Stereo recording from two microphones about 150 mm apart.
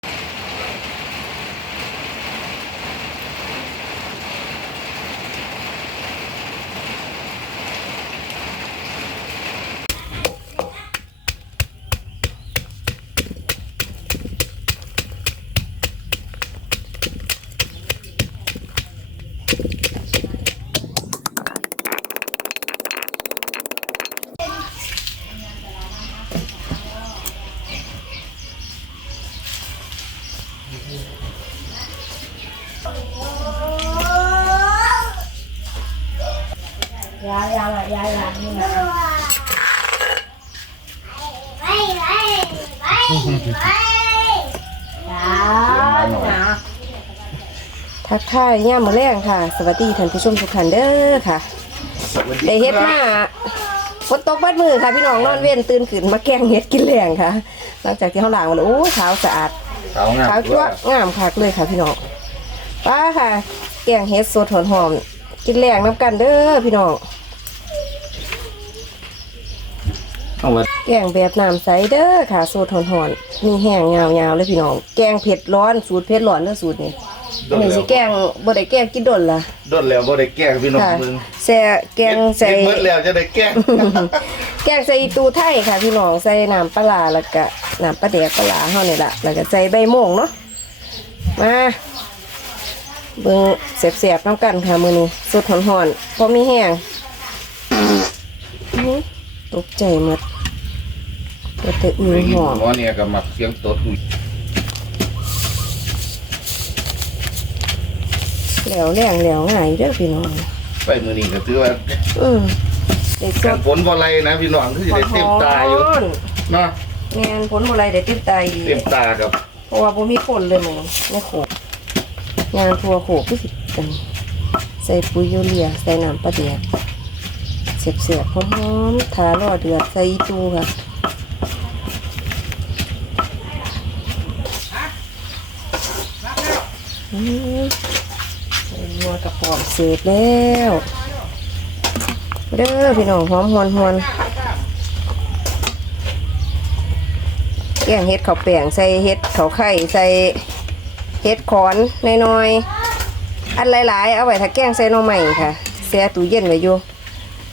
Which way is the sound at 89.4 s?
25° left (ahead or behind).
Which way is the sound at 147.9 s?
25° left (ahead or behind).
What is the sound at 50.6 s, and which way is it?
Speech, 25° left (ahead or behind).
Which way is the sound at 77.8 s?
30° left (ahead or behind).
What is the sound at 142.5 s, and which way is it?
Speech, 20° left (ahead or behind).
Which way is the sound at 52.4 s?
30° left (ahead or behind).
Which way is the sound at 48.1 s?
35° left (ahead or behind).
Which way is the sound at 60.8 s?
30° left (ahead or behind).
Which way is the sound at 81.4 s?
20° left (ahead or behind).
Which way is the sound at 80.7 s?
30° left (ahead or behind).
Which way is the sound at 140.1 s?
30° left (ahead or behind).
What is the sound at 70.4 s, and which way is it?
Speech, 20° left (ahead or behind).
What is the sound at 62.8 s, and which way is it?
Speech, 30° left (ahead or behind).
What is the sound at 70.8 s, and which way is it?
Speech, 35° left (ahead or behind).